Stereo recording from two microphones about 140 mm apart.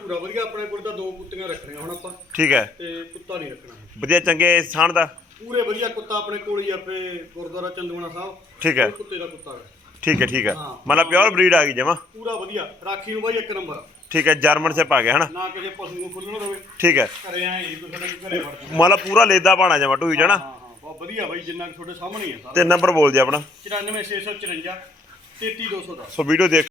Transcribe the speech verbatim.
ਪੂਰਾ ਵਧੀਆ ਆਪਣੇ ਕੋਲ ਤਾਂ ਦੋ ਕੁੱਤੀਆਂ ਰੱਖਣੀਆਂ ਹੁਣ ਆਪਾਂ। ਠੀਕ ਹੈ। ਤੇ ਕੁੱਤਾ ਨਹੀਂ ਰੱਖਣਾ। ਵਧੀਆ ਚੰਗੇ ਸਾਣ ਦਾ ਪੂਰੇ ਵਧੀਆ ਕੁੱਤਾ ਆਪਣੇ ਕੋਲ ਹੀ ਆਪੇ ਗੁਰਦੁਆਰਾ ਚੰਦੂਆਣਾ ਸਾਹਿਬ। ਠੀਕ ਹੈ। ਕੁੱਤੇ ਦਾ ਕੁੱਤਾ ਹੈ। ਠੀਕ ਹੈ ਠੀਕ ਹੈ। ਮਤਲਬ ਪਿਓਰ ਬਰੀਡ ਆ ਗਈ ਜਮਾ ਪੂਰਾ ਵਧੀਆ ਰਾਖੀ ਨੂੰ ਬਾਈ ਇੱਕ ਨੰਬਰ। ਠੀਕ ਹੈ। ਜਰਮਨ ਸੇ ਪਾ ਗਿਆ ਹਨਾ ਨਾ ਕਿਸੇ ਪਸ਼ੂ ਨੂੰ ਖੁੱਲਣ ਦੇਵੇ। ਠੀਕ ਹੈ। ਘਰੇ ਆਏ ਜੀ ਕੋਈ ਸਾਡੇ ਘਰੇ ਵੜ ਕੇ ਮਤਲਬ ਪੂਰਾ ਲੇਦਾ ਪਾਣਾ ਜਮਾ ਟੂਈ ਜਣਾ। ਹਾਂ ਹਾਂ ਬਹੁਤ ਵਧੀਆ ਬਾਈ ਜਿੰਨਾ ਤੁਹਾਡੇ ਸਾਹਮਣੇ ਹੀ ਹੈ। ਤੇ ਨੰਬਰ ਬੋਲ ਦਿਓ ਆਪਣਾ ਚੁਰਾਨਵੇਂ ਛੇ ਸੌ ਚੁਰੰਜਾ ਤੇਤੀ ਦੋ ਸੌ ਦਸ। ਸੋ ਵੀਡੀਓ ਦੇਖ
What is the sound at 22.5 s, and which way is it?
A man's voice, 20° right (ahead or behind).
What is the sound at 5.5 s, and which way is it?
A man's voice, 30° right (ahead or behind).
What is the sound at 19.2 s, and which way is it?
A man's voice, centre (ahead or behind).